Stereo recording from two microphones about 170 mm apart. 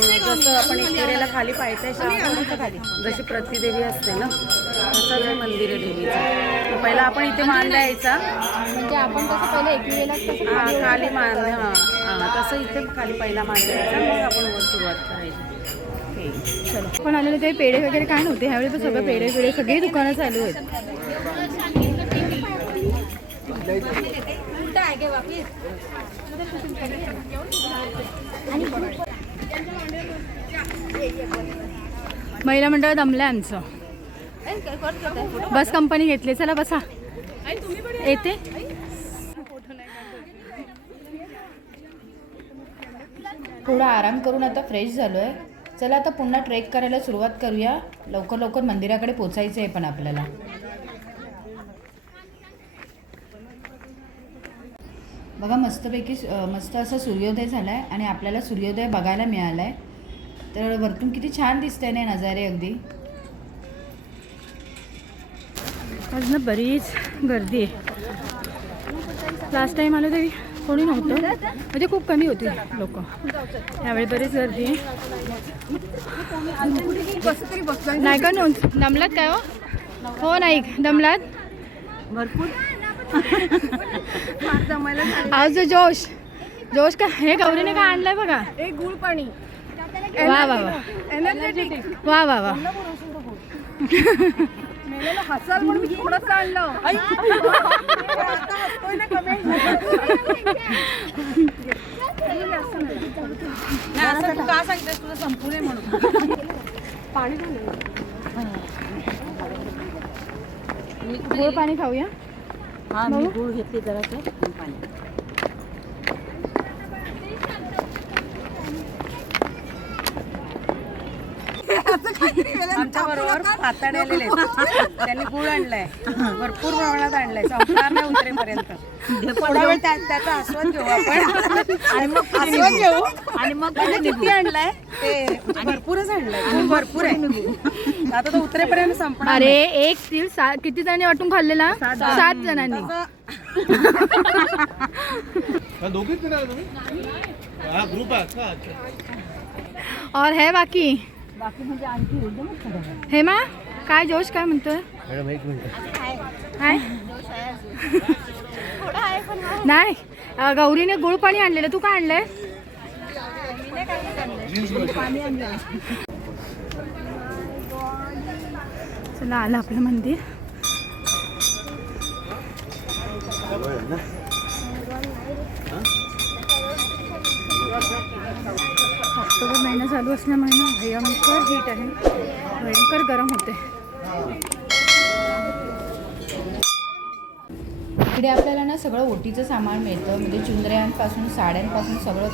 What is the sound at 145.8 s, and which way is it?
Speech, 35° right (ahead or behind).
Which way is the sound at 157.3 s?
10° left (ahead or behind).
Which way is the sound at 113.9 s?
65° left (ahead or behind).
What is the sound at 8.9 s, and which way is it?
A woman's voice, 25° right (ahead or behind).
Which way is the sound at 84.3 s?
Centre (ahead or behind).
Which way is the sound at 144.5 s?
5° left (ahead or behind).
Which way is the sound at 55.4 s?
45° right (ahead or behind).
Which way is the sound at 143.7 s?
20° left (ahead or behind).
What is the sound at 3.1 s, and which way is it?
Speech, 10° left (ahead or behind).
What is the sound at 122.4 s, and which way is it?
Speech, 25° left (ahead or behind).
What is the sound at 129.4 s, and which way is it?
Speech, centre (ahead or behind).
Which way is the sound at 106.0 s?
35° left (ahead or behind).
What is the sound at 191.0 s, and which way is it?
A woman's voice, 45° right (ahead or behind).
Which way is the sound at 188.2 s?
45° right (ahead or behind).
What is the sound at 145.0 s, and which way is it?
A woman's voice, 15° left (ahead or behind).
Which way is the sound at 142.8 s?
Centre (ahead or behind).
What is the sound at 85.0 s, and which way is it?
Speech, 15° left (ahead or behind).